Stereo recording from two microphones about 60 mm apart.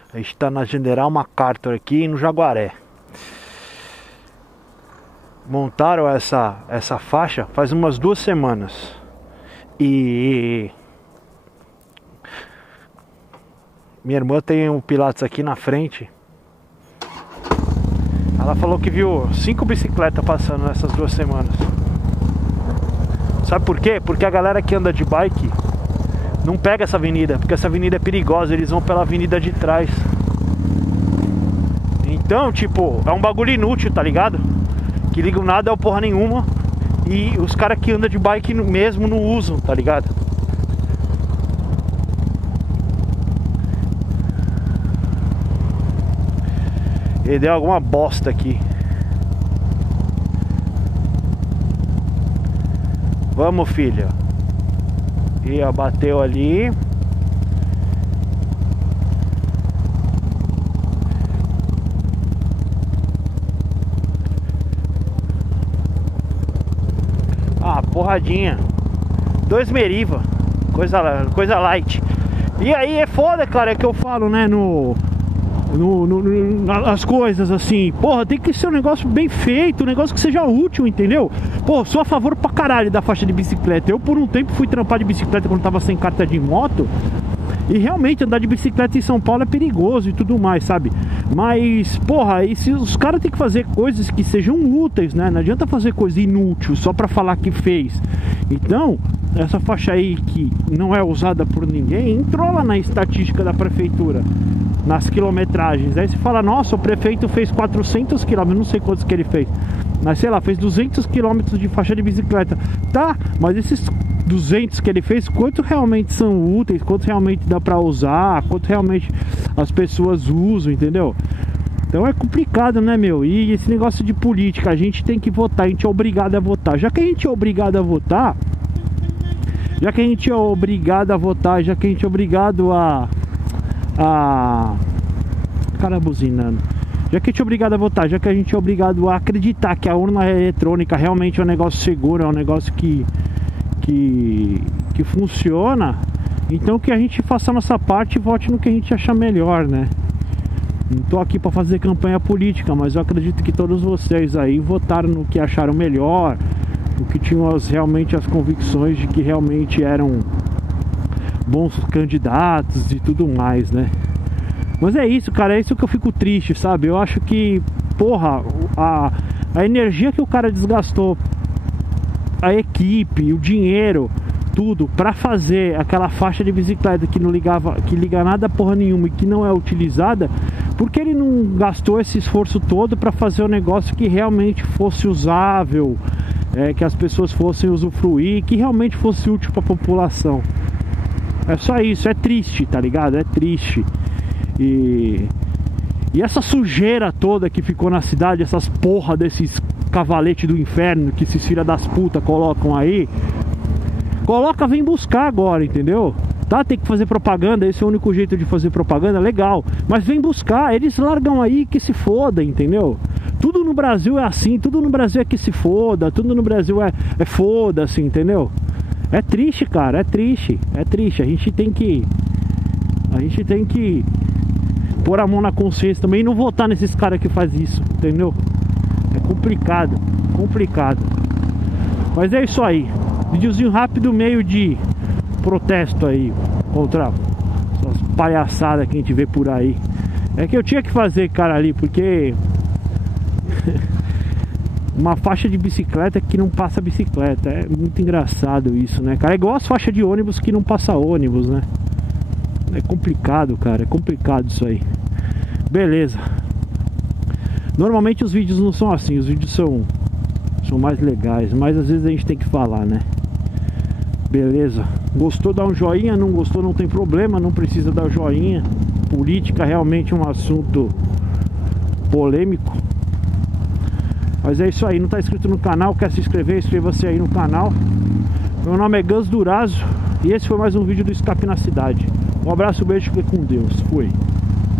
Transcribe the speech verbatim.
A gente está na General MacArthur aqui no Jaguaré. Montaram essa, essa faixa faz umas duas semanas. E minha irmã tem um Pilates aqui na frente. Ela falou que viu cinco bicicletas passando nessas duas semanas. Sabe por quê? Porque a galera que anda de bike não pega essa avenida, porque essa avenida é perigosa, eles vão pela avenida de trás. Então, tipo, é um bagulho inútil, tá ligado? Que ligam nada é porra nenhuma. E os caras que andam de bike mesmo não usam, tá ligado? E deu alguma bosta aqui. Vamos, filha. E abateu ali. Ah, porradinha. Dois Meriva. Coisa, coisa light. E aí é foda, cara, é que eu falo, né, no... No, no, no, as coisas assim, porra, tem que ser um negócio bem feito, um negócio que seja útil, entendeu? Pô, sou a favor pra caralho da faixa de bicicleta. Eu por um tempo fui trampar de bicicleta quando tava sem carta de moto. E realmente andar de bicicleta em São Paulo é perigoso e tudo mais, sabe? Mas, porra, e se os caras têm que fazer coisas que sejam úteis, né? Não adianta fazer coisa inútil só pra falar que fez. Então, essa faixa aí que não é usada por ninguém, entrou lá na estatística da prefeitura, nas quilometragens. Aí você fala, nossa, o prefeito fez quatrocentos quilômetros, não sei quantos que ele fez, mas sei lá, fez duzentos quilômetros de faixa de bicicleta. Tá, mas esses duzentos que ele fez, quanto realmente são úteis, quanto realmente dá pra usar, quanto realmente as pessoas usam, entendeu? Então é complicado, né, meu? E esse negócio de política, a gente tem que votar, a gente é obrigado a votar. Já que a gente é obrigado a votar, já que a gente é obrigado a votar, já que a gente é obrigado a... a... cara buzinando. Já que a gente é obrigado a votar, já que a gente é obrigado a acreditar que a urna eletrônica realmente é um negócio seguro, é um negócio que... que, que funciona, então que a gente faça a nossa parte e vote no que a gente achar melhor, né? Não tô aqui para fazer campanha política, mas eu acredito que todos vocês aí votaram no que acharam melhor, no que tinham as, realmente as convicções de que realmente eram bons candidatos e tudo mais, né? Mas é isso, cara, é isso que eu fico triste, sabe? Eu acho que, porra, a, a energia que o cara desgastou, a equipe, o dinheiro, tudo, pra fazer aquela faixa de bicicleta que não ligava, que liga nada porra nenhuma e que não é utilizada, porque ele não gastou esse esforço todo pra fazer um negócio que realmente fosse usável, é, que as pessoas fossem usufruir, que realmente fosse útil pra população. É só isso, é triste, tá ligado? É triste. E, e essa sujeira toda que ficou na cidade, essas porra desses cavaletes do inferno que esses filha das putas colocam aí, coloca, vem buscar agora, entendeu? Tá, tem que fazer propaganda, esse é o único jeito de fazer propaganda, legal, mas vem buscar, eles largam aí que se foda, entendeu? Tudo no Brasil é assim, tudo no Brasil é que se foda, tudo no Brasil é, é foda-se, entendeu? É triste, cara, é triste, é triste, a gente tem que, a gente tem que pôr a mão na consciência também e não votar nesses caras que faz isso, entendeu? É complicado, complicado. Mas é isso aí. Videozinho rápido, meio de protesto aí contra essas palhaçadas que a gente vê por aí. É que eu tinha que fazer, cara, ali, porque uma faixa de bicicleta que não passa bicicleta. É muito engraçado isso, né, cara? É igual as faixas de ônibus que não passa ônibus, né? É complicado, cara, é complicado isso aí. Beleza. Normalmente os vídeos não são assim, os vídeos são, são mais legais, mas às vezes a gente tem que falar, né? Beleza. Gostou, dá um joinha, não gostou, não tem problema, não precisa dar joinha. Política realmente é um assunto polêmico. Mas é isso aí, não está inscrito no canal, quer se inscrever, inscreva-se aí no canal. Meu nome é Gus Durazo e esse foi mais um vídeo do Escape na Cidade. Um abraço, beijo, fique com Deus. Fui.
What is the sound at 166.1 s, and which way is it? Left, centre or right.
Speech, left.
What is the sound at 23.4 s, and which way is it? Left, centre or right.
Speech, centre.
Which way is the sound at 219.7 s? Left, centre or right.
Centre.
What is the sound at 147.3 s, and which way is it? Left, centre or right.
Speech, left.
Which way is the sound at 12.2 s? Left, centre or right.
Centre.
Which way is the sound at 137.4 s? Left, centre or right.
Centre.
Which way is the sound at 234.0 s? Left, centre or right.
Centre.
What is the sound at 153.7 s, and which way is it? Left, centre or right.
Speech, left.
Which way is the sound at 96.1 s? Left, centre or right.
Left.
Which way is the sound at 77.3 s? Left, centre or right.
Left.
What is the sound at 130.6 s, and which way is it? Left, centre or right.
Speech, centre.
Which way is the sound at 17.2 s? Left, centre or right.
Right.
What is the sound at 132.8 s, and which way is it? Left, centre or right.
Speech, centre.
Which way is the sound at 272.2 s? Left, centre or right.
Centre.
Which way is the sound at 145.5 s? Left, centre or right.
Centre.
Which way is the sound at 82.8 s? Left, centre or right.
Centre.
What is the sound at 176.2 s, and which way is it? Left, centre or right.
Speech, left.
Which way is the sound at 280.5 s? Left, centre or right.
Centre.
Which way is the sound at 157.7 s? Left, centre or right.
Centre.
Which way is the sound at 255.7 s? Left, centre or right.
Centre.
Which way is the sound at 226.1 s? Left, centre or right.
Centre.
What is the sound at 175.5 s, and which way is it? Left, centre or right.
Speech, centre.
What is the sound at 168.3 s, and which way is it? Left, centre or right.
Speech, centre.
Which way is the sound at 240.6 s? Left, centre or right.
Left.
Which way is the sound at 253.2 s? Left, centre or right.
Centre.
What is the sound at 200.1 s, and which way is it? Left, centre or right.
Speech, centre.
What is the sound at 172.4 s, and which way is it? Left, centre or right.
Speech, centre.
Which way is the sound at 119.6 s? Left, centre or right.
Centre.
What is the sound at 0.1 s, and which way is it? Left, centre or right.
Speech, centre.